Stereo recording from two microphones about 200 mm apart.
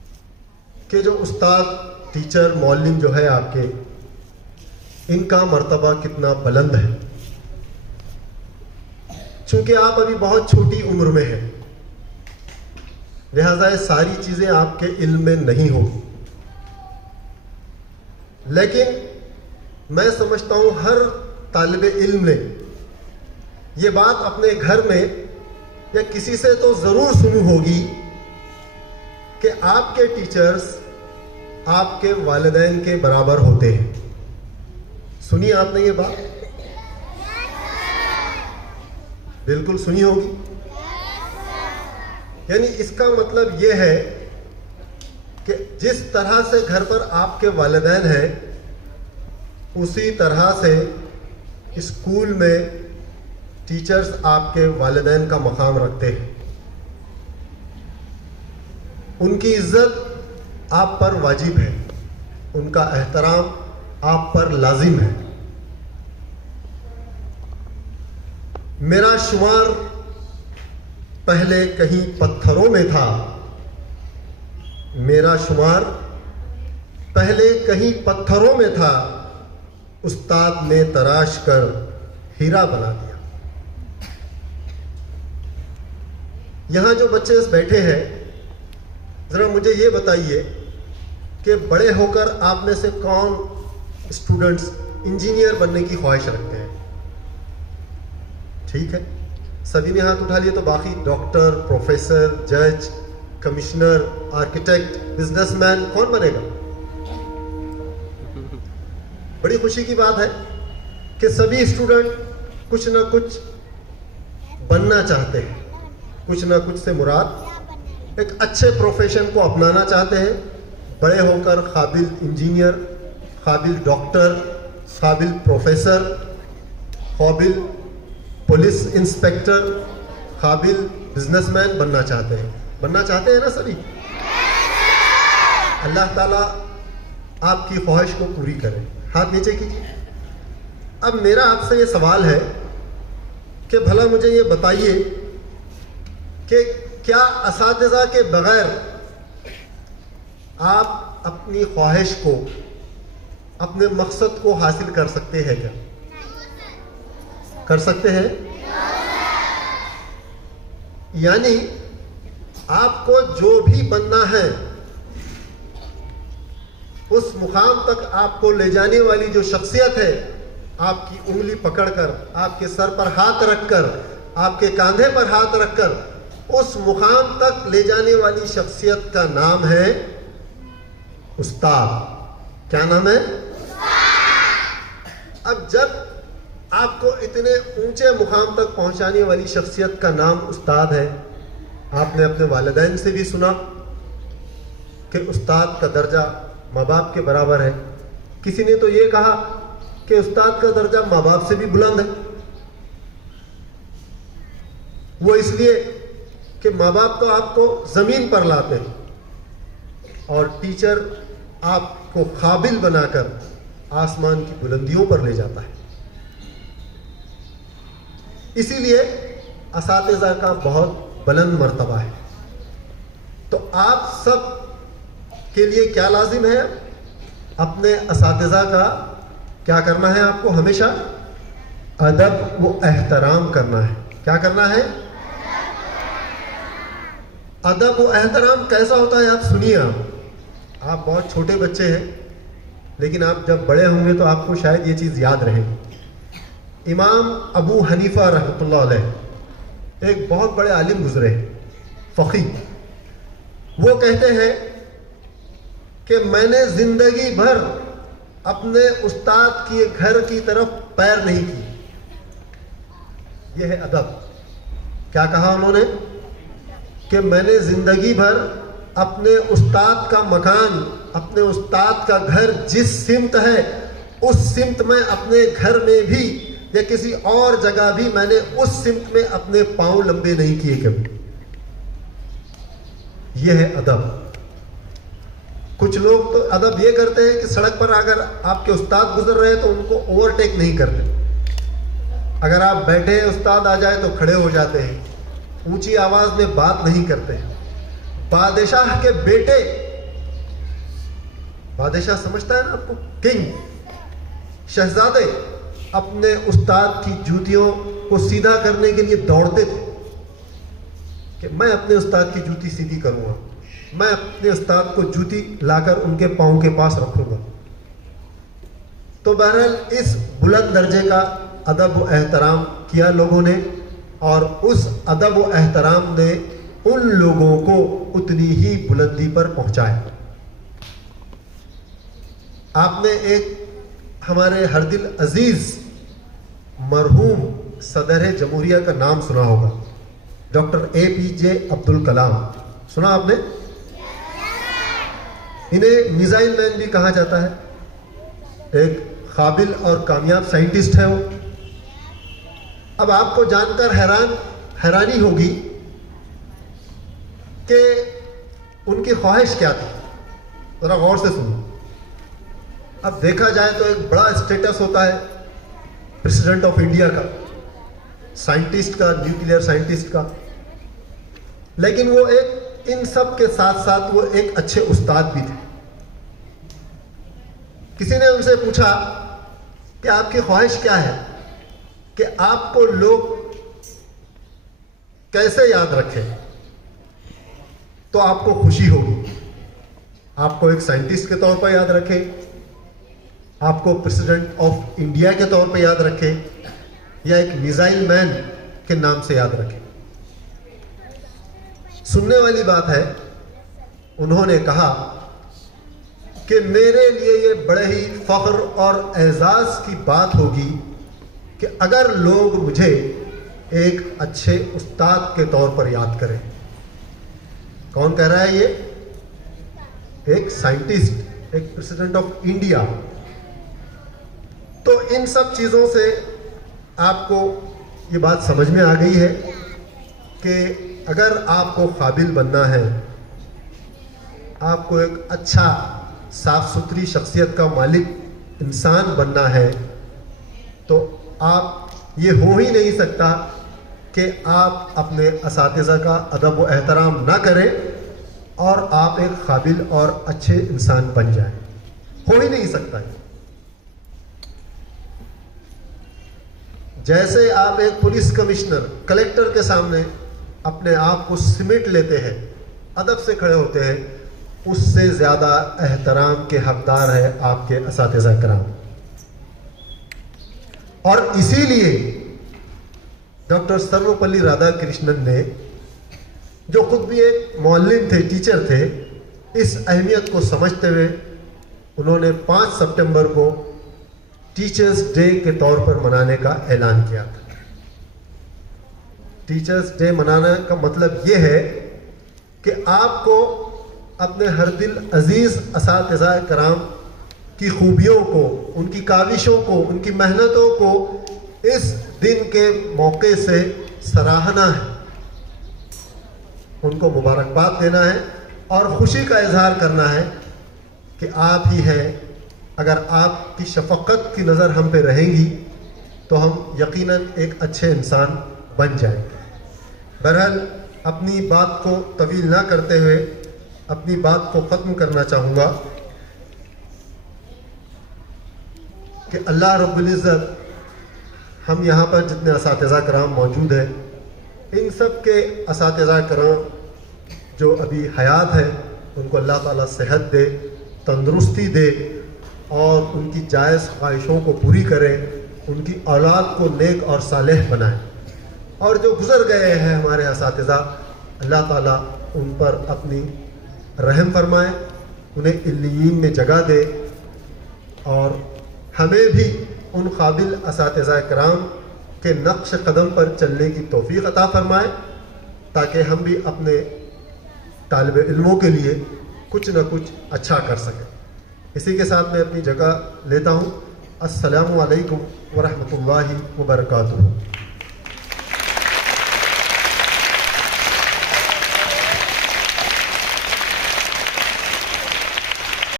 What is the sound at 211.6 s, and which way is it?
A man's voice, 65° right (ahead or behind).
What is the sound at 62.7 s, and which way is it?
A man's voice, 65° right (ahead or behind).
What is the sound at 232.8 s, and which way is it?
A man's voice, 65° right (ahead or behind).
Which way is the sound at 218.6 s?
65° right (ahead or behind).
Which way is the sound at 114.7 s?
65° right (ahead or behind).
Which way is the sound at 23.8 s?
65° right (ahead or behind).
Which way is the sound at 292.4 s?
65° right (ahead or behind).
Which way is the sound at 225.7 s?
65° right (ahead or behind).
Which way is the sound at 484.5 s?
65° right (ahead or behind).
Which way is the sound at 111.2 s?
65° right (ahead or behind).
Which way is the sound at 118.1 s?
65° right (ahead or behind).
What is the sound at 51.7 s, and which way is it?
A man's voice, 65° right (ahead or behind).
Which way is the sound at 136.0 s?
65° right (ahead or behind).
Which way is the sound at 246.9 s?
65° right (ahead or behind).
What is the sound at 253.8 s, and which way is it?
A man's voice, 65° right (ahead or behind).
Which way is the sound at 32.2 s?
60° right (ahead or behind).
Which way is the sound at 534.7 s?
65° right (ahead or behind).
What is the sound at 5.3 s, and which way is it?
A man's voice, 60° right (ahead or behind).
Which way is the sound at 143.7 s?
65° right (ahead or behind).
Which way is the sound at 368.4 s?
65° right (ahead or behind).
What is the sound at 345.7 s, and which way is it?
A man's voice, 65° right (ahead or behind).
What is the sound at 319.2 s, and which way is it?
Speech, 65° right (ahead or behind).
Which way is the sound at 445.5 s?
60° right (ahead or behind).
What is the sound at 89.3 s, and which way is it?
A man's voice, 65° right (ahead or behind).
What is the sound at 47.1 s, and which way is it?
A man's voice, 65° right (ahead or behind).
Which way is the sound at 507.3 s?
65° right (ahead or behind).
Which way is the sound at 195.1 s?
65° right (ahead or behind).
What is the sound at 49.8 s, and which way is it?
A man's voice, 70° right (ahead or behind).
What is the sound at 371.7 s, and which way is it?
A man's voice, 70° right (ahead or behind).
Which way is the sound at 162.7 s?
65° right (ahead or behind).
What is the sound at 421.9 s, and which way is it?
A man's voice, 60° right (ahead or behind).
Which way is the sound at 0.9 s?
65° right (ahead or behind).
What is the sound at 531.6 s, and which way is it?
A man's voice, 65° right (ahead or behind).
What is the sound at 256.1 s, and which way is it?
A man's voice, 65° right (ahead or behind).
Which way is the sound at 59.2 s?
65° right (ahead or behind).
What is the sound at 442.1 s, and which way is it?
A man's voice, 65° right (ahead or behind).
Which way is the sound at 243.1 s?
65° right (ahead or behind).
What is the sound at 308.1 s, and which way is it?
A man's voice, 65° right (ahead or behind).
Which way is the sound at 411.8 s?
65° right (ahead or behind).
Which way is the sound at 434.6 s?
65° right (ahead or behind).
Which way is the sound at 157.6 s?
65° right (ahead or behind).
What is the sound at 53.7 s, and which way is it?
A man's voice, 65° right (ahead or behind).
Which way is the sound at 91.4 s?
65° right (ahead or behind).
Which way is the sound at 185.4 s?
65° right (ahead or behind).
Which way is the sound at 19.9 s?
65° right (ahead or behind).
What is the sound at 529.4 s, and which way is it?
A man's voice, 60° right (ahead or behind).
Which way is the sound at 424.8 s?
65° right (ahead or behind).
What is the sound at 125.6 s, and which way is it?
A man's voice, 65° right (ahead or behind).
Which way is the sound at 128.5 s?
65° right (ahead or behind).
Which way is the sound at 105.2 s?
65° right (ahead or behind).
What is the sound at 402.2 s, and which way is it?
Speech, 65° right (ahead or behind).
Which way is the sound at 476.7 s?
65° right (ahead or behind).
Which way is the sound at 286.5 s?
70° right (ahead or behind).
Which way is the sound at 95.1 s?
65° right (ahead or behind).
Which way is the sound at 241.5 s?
60° right (ahead or behind).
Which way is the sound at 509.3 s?
60° right (ahead or behind).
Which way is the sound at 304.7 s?
70° right (ahead or behind).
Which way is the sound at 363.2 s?
65° right (ahead or behind).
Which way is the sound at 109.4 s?
65° right (ahead or behind).